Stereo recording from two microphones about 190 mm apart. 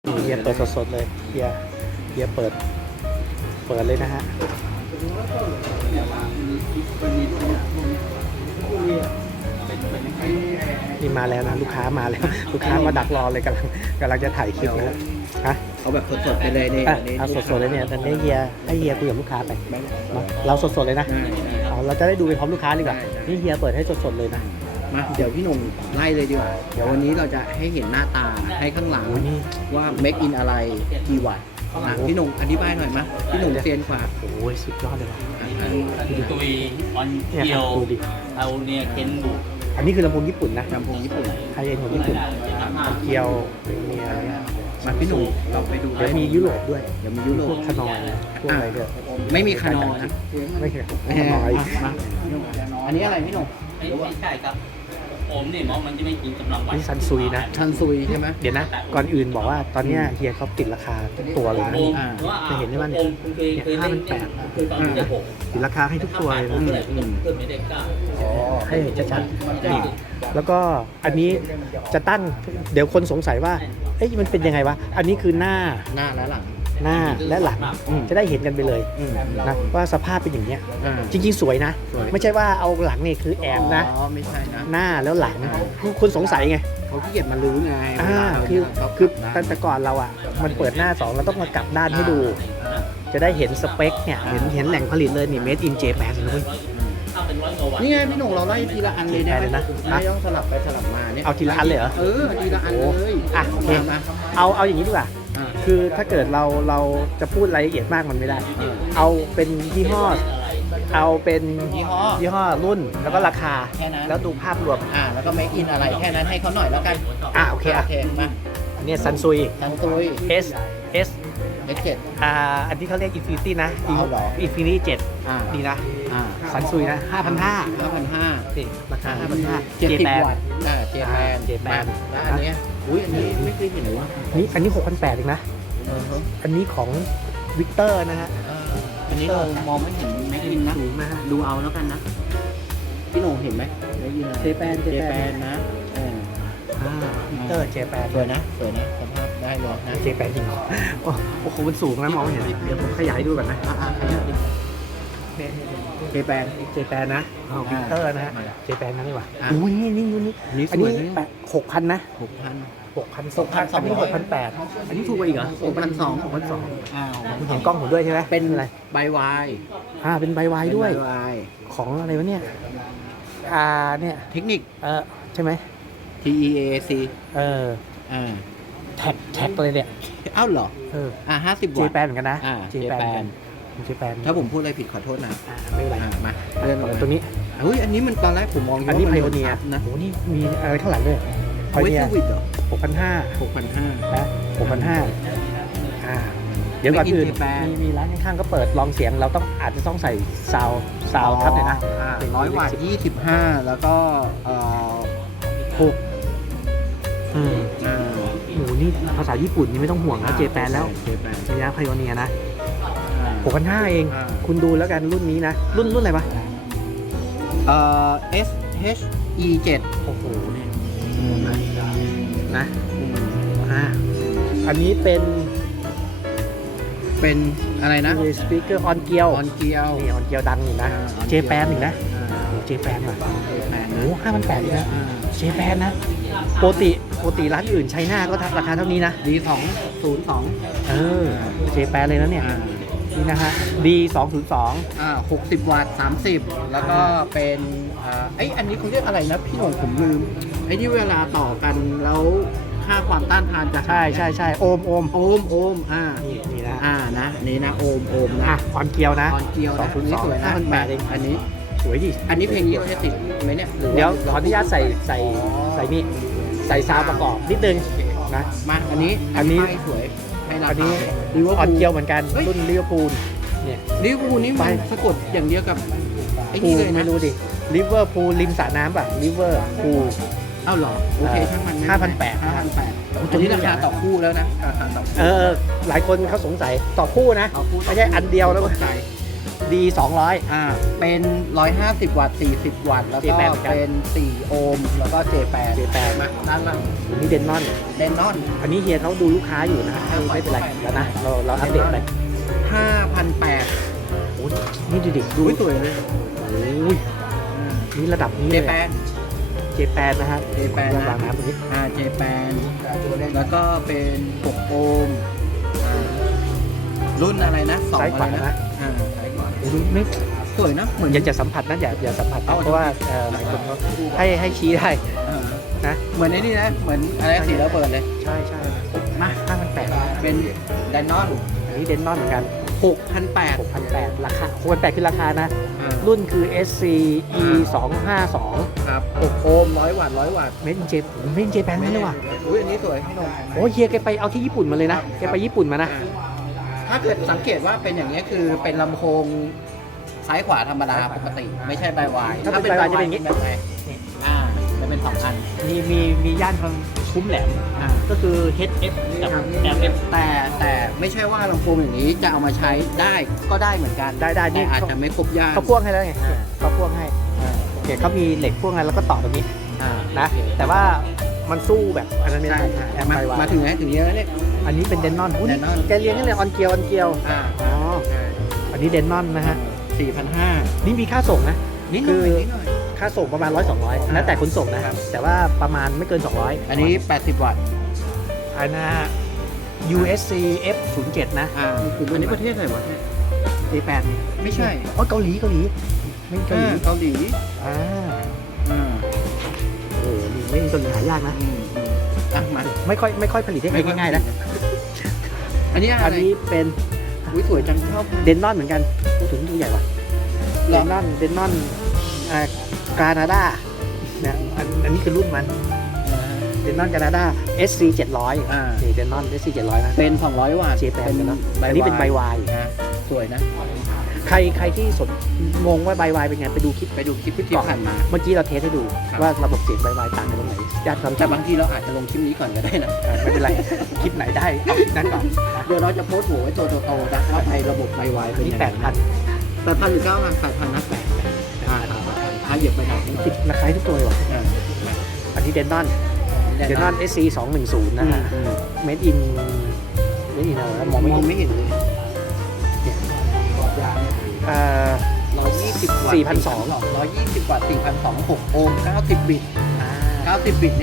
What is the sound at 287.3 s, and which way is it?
Speech, 15° left (ahead or behind).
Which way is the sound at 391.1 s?
5° right (ahead or behind).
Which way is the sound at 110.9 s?
Centre (ahead or behind).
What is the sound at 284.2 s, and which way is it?
Speech, 55° left (ahead or behind).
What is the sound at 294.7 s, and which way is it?
Speech, centre (ahead or behind).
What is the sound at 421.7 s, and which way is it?
Speech, 60° left (ahead or behind).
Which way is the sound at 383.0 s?
Centre (ahead or behind).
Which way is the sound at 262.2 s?
65° left (ahead or behind).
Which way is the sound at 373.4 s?
60° left (ahead or behind).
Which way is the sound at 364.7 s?
60° left (ahead or behind).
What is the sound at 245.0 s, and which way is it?
Speech, 65° left (ahead or behind).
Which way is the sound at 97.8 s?
25° left (ahead or behind).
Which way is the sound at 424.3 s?
5° right (ahead or behind).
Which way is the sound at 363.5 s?
20° left (ahead or behind).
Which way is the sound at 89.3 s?
Centre (ahead or behind).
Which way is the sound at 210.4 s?
5° left (ahead or behind).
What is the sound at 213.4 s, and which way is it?
Speech, 5° right (ahead or behind).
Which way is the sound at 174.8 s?
20° right (ahead or behind).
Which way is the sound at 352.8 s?
Centre (ahead or behind).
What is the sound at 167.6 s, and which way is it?
Speech, 15° right (ahead or behind).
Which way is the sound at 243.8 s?
5° right (ahead or behind).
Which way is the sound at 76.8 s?
Centre (ahead or behind).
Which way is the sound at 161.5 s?
15° right (ahead or behind).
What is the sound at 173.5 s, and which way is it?
Speech, 15° right (ahead or behind).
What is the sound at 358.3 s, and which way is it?
Speech, centre (ahead or behind).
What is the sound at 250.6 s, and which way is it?
Speech, 45° left (ahead or behind).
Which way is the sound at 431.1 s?
55° left (ahead or behind).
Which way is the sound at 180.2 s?
40° left (ahead or behind).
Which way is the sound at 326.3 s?
65° left (ahead or behind).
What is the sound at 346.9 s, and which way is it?
Speech, 60° left (ahead or behind).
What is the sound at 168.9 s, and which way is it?
Speech, 60° left (ahead or behind).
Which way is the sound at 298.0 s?
45° left (ahead or behind).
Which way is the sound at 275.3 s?
55° left (ahead or behind).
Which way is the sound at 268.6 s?
55° left (ahead or behind).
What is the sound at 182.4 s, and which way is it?
Speech, 30° left (ahead or behind).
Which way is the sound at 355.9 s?
5° right (ahead or behind).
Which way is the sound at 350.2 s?
60° left (ahead or behind).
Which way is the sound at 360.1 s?
35° left (ahead or behind).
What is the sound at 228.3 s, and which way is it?
Speech, 5° right (ahead or behind).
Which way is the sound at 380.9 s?
Centre (ahead or behind).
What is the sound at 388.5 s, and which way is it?
Speech, 5° right (ahead or behind).